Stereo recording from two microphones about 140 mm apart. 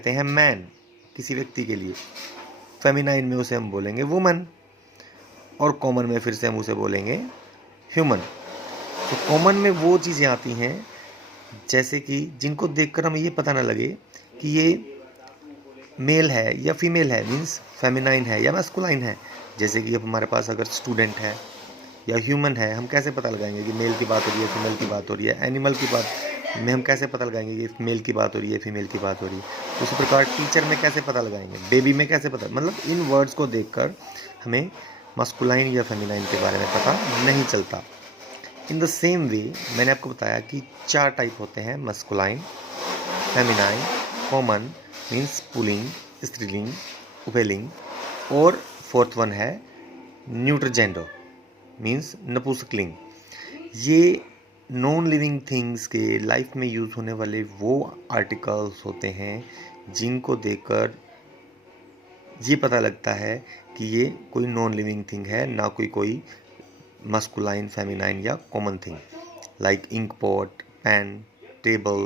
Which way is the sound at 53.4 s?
30° right (ahead or behind).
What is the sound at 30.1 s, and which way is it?
Speech, 30° right (ahead or behind).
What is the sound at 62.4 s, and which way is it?
Speech, 30° right (ahead or behind).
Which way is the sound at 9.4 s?
25° right (ahead or behind).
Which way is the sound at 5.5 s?
30° right (ahead or behind).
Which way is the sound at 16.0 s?
30° right (ahead or behind).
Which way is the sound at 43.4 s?
30° right (ahead or behind).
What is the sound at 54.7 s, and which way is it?
Speech, 25° right (ahead or behind).